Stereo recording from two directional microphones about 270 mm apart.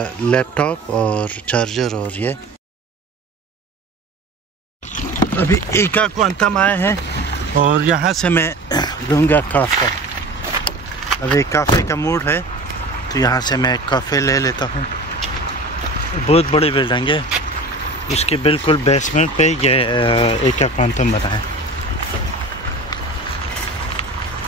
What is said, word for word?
Laptop और charger और ये अभी ईका क्वांटम आया है और यहाँ से मैं लूँगा काफ़े। अभी काफ़े का मूड है तो यहाँ से मैं काफ़े ले लेता हूँ। बहुत बड़ी बिल्डिंग है, उसके बिल्कुल बेसमेंट पे ये ईका क्वांटम बना है।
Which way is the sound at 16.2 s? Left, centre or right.
Left.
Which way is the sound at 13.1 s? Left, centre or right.
Centre.